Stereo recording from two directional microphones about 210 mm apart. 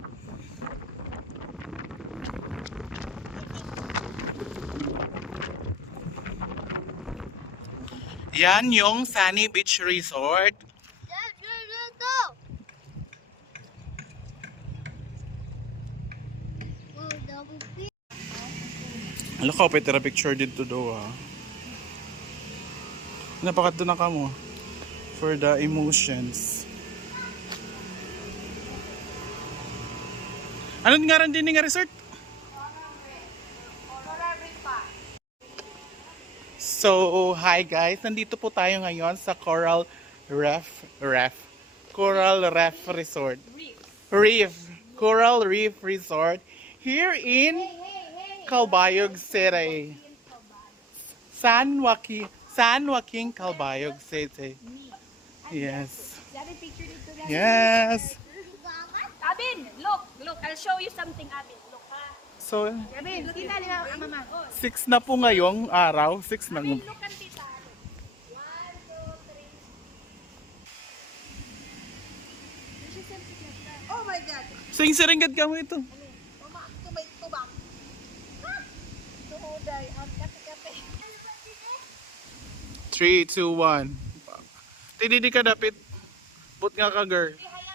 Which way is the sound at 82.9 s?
10° right (ahead or behind).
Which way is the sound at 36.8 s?
5° right (ahead or behind).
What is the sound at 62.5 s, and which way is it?
Speech, 10° left (ahead or behind).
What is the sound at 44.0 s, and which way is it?
A woman's voice, 5° right (ahead or behind).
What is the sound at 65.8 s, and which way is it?
Speech, 10° left (ahead or behind).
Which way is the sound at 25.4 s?
10° right (ahead or behind).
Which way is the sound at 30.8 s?
Centre (ahead or behind).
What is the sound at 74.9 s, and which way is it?
Speech, 5° left (ahead or behind).